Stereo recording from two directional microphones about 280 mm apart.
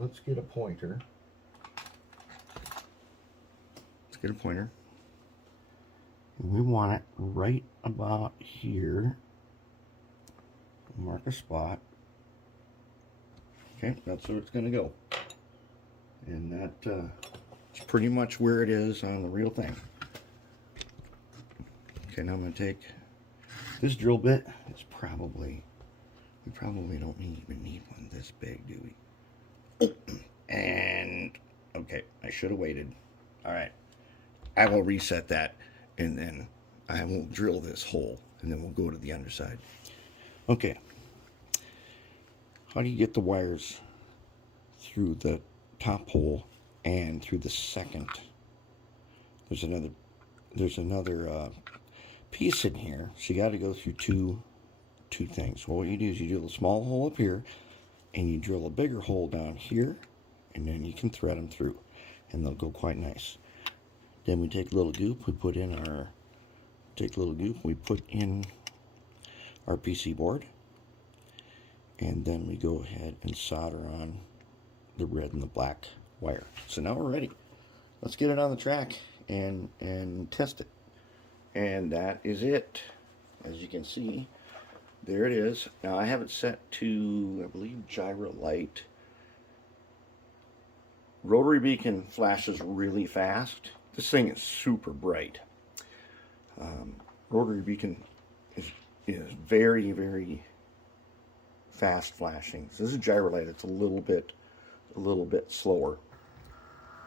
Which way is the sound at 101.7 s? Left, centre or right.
Centre.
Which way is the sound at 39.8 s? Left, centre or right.
Left.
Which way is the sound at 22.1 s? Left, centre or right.
Left.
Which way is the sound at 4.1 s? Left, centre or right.
Left.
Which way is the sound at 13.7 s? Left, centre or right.
Left.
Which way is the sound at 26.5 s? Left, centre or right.
Left.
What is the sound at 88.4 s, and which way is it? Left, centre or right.
Speech, centre.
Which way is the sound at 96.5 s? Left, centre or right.
Centre.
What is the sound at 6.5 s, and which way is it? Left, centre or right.
Speech, centre.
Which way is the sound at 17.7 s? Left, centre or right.
Left.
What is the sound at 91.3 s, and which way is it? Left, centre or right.
Speech, centre.